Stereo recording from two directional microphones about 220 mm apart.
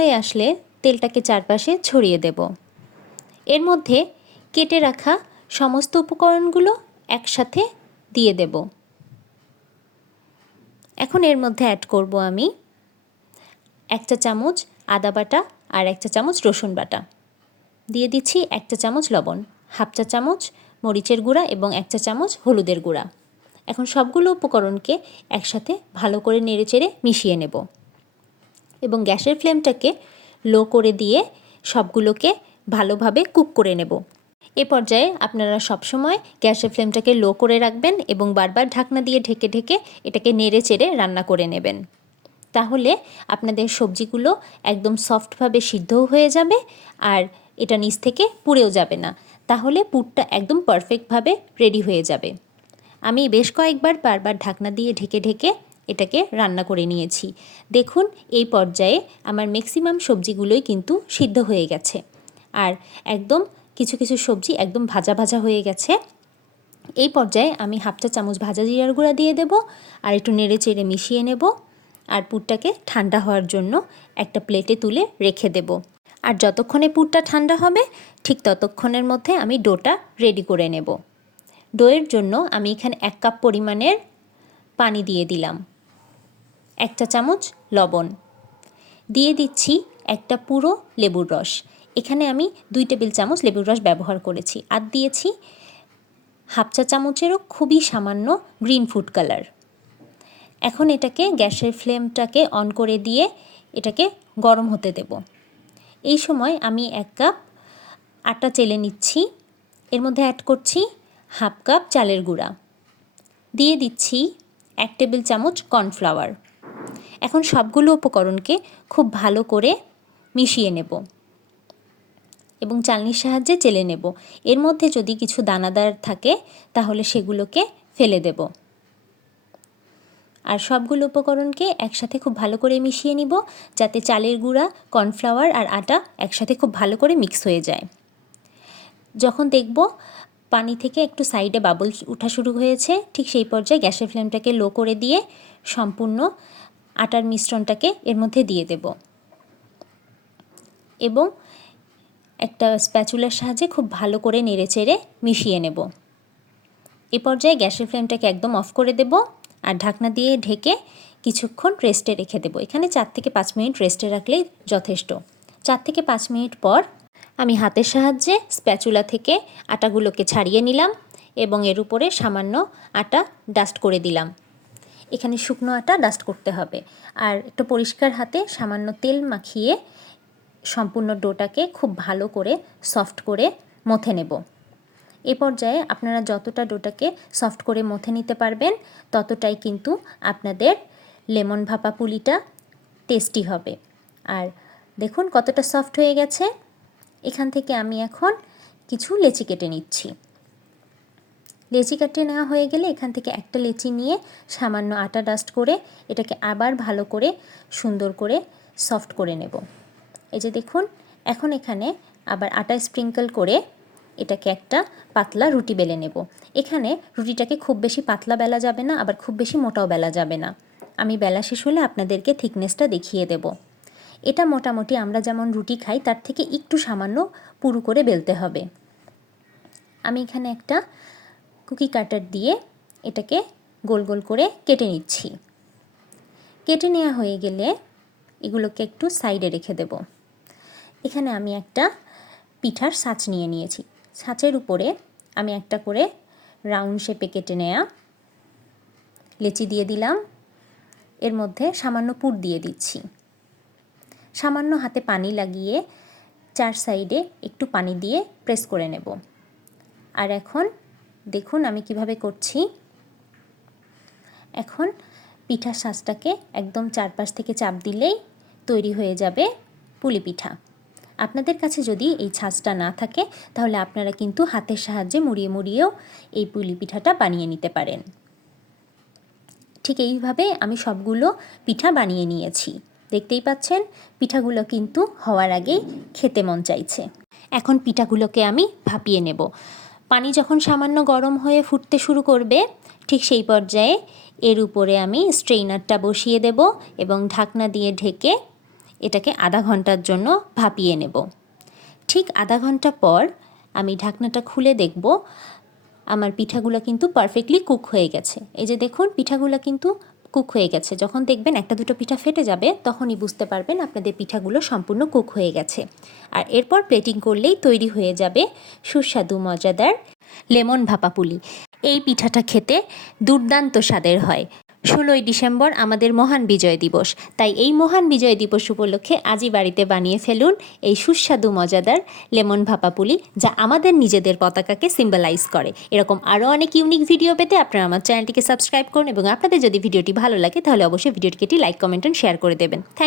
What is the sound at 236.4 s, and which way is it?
A woman's voice, 20° left (ahead or behind).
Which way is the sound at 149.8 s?
25° left (ahead or behind).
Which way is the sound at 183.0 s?
15° left (ahead or behind).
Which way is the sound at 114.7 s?
30° left (ahead or behind).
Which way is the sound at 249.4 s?
15° left (ahead or behind).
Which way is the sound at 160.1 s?
35° left (ahead or behind).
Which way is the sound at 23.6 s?
20° left (ahead or behind).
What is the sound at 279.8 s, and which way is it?
A woman's voice, 20° left (ahead or behind).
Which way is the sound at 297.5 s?
30° left (ahead or behind).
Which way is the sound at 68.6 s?
25° left (ahead or behind).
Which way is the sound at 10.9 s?
40° left (ahead or behind).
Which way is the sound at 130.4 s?
25° left (ahead or behind).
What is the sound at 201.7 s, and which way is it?
A woman's voice, 15° left (ahead or behind).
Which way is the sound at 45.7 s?
30° left (ahead or behind).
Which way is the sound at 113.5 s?
30° left (ahead or behind).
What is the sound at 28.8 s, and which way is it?
Speech, 25° left (ahead or behind).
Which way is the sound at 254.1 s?
15° left (ahead or behind).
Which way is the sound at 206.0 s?
20° left (ahead or behind).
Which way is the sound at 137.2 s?
35° left (ahead or behind).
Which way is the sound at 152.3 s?
30° left (ahead or behind).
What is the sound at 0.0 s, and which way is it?
Speech, 30° left (ahead or behind).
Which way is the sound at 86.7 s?
30° left (ahead or behind).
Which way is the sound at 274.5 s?
20° left (ahead or behind).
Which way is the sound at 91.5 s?
30° left (ahead or behind).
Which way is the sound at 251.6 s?
15° left (ahead or behind).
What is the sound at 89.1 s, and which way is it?
Speech, 30° left (ahead or behind).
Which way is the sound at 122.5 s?
25° left (ahead or behind).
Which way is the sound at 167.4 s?
35° left (ahead or behind).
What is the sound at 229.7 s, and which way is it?
A woman's voice, 15° left (ahead or behind).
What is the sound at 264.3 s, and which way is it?
A woman's voice, 20° left (ahead or behind).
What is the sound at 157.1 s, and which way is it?
Speech, 25° left (ahead or behind).